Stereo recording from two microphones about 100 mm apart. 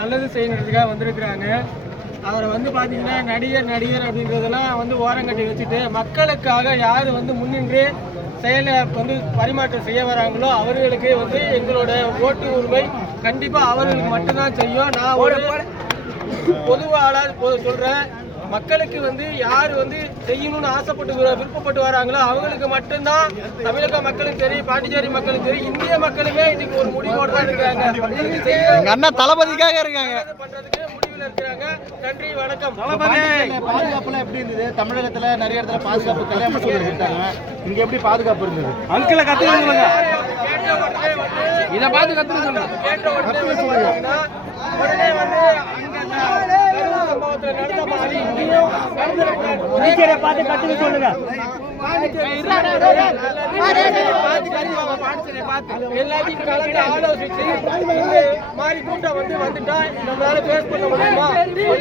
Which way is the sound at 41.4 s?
35° right (ahead or behind).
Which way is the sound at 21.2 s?
40° right (ahead or behind).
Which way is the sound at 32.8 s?
15° right (ahead or behind).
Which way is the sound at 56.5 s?
40° right (ahead or behind).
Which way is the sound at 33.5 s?
70° right (ahead or behind).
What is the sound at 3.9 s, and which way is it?
Speech, 35° right (ahead or behind).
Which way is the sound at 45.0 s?
30° right (ahead or behind).